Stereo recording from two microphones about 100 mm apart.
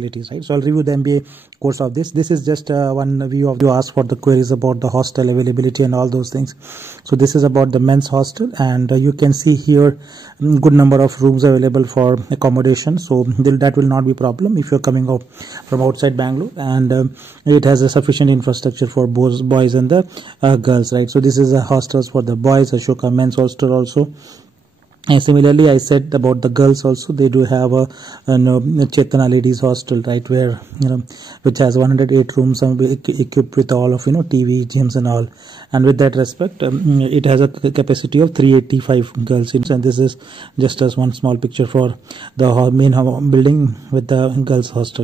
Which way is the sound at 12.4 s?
35° right (ahead or behind).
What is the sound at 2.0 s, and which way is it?
Speech, 50° right (ahead or behind).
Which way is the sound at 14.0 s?
50° right (ahead or behind).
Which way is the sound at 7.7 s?
50° right (ahead or behind).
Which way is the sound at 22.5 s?
35° right (ahead or behind).